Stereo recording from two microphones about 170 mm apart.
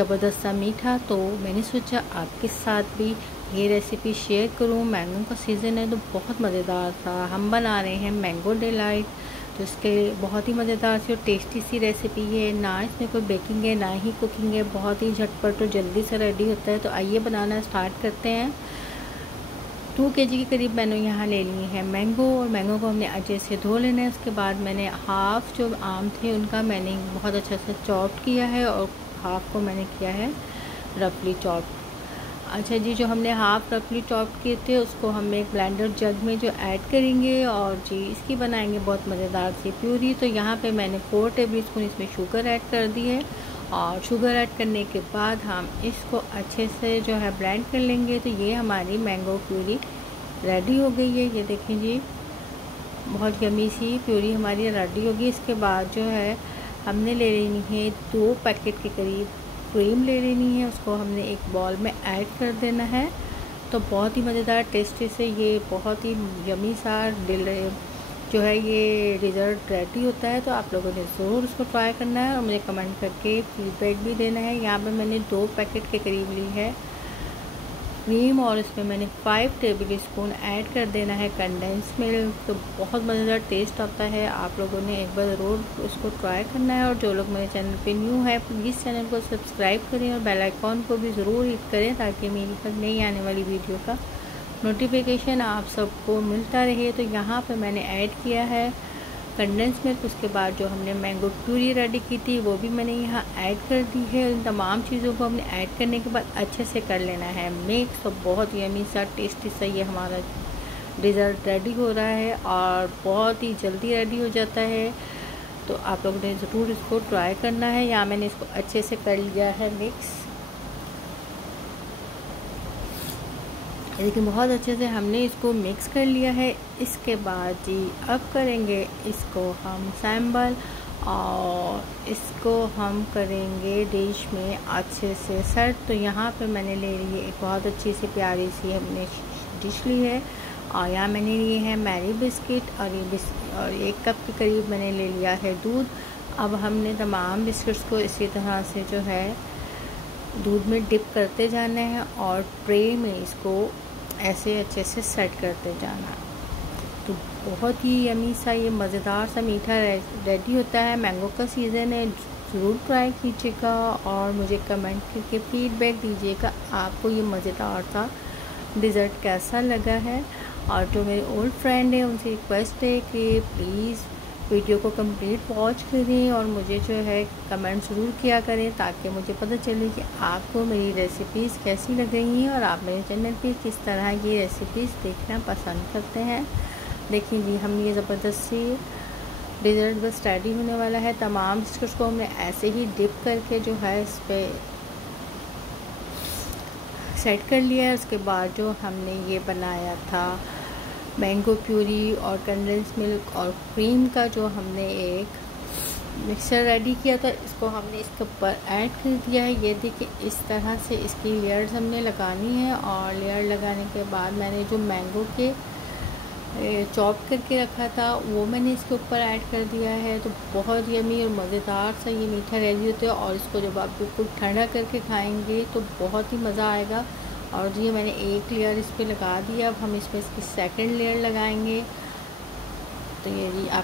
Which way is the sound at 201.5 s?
15° left (ahead or behind).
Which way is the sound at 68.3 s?
15° left (ahead or behind).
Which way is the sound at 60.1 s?
10° left (ahead or behind).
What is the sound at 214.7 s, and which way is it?
Speech, 25° left (ahead or behind).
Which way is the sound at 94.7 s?
10° left (ahead or behind).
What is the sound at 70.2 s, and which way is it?
Speech, 15° left (ahead or behind).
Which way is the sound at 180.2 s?
15° left (ahead or behind).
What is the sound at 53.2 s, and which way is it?
Speech, 10° left (ahead or behind).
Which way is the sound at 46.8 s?
10° left (ahead or behind).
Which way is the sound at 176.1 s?
15° left (ahead or behind).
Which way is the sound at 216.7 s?
25° left (ahead or behind).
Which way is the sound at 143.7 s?
15° left (ahead or behind).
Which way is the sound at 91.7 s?
10° left (ahead or behind).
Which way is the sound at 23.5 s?
10° left (ahead or behind).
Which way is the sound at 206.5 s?
20° left (ahead or behind).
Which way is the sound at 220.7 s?
25° left (ahead or behind).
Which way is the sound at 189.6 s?
15° left (ahead or behind).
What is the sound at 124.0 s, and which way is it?
Speech, 20° left (ahead or behind).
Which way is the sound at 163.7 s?
15° left (ahead or behind).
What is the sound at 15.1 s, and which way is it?
Speech, 10° left (ahead or behind).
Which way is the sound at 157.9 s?
15° left (ahead or behind).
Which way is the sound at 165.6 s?
15° left (ahead or behind).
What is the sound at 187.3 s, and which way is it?
Speech, 15° left (ahead or behind).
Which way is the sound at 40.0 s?
10° left (ahead or behind).